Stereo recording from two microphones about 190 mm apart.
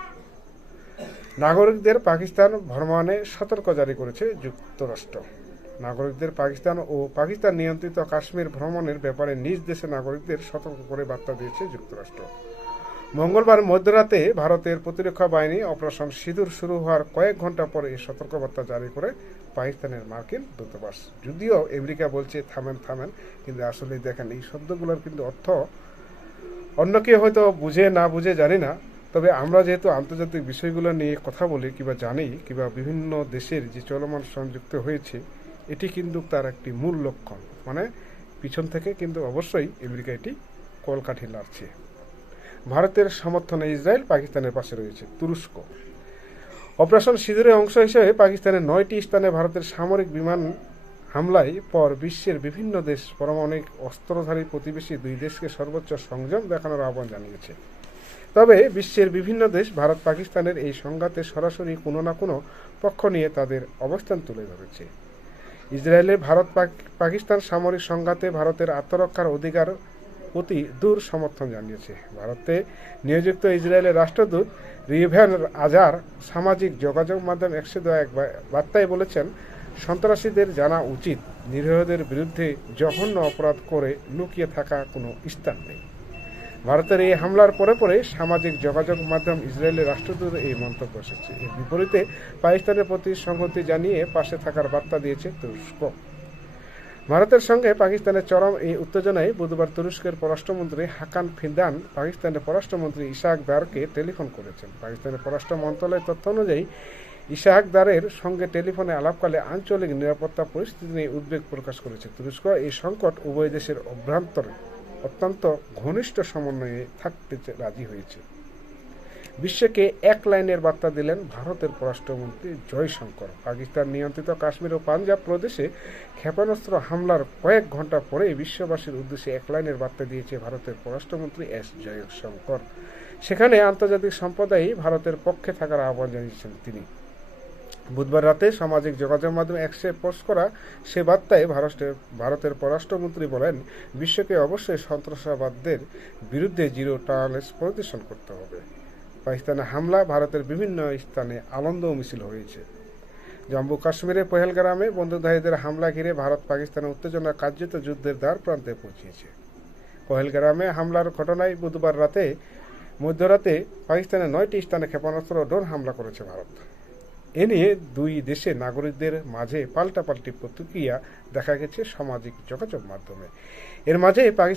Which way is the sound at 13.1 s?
10° left (ahead or behind).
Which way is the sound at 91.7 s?
5° left (ahead or behind).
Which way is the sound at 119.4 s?
10° left (ahead or behind).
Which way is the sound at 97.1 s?
5° left (ahead or behind).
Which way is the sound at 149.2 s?
5° left (ahead or behind).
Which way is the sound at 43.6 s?
5° left (ahead or behind).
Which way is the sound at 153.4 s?
5° left (ahead or behind).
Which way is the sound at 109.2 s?
Centre (ahead or behind).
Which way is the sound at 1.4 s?
10° left (ahead or behind).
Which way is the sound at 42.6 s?
5° left (ahead or behind).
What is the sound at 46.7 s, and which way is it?
Speech, 5° left (ahead or behind).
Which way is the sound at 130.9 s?
5° left (ahead or behind).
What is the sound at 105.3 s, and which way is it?
Speech, 5° left (ahead or behind).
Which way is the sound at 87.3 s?
Centre (ahead or behind).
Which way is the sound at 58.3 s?
10° left (ahead or behind).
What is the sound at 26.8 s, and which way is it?
A man's voice, 10° left (ahead or behind).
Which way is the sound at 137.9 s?
5° left (ahead or behind).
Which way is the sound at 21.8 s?
10° left (ahead or behind).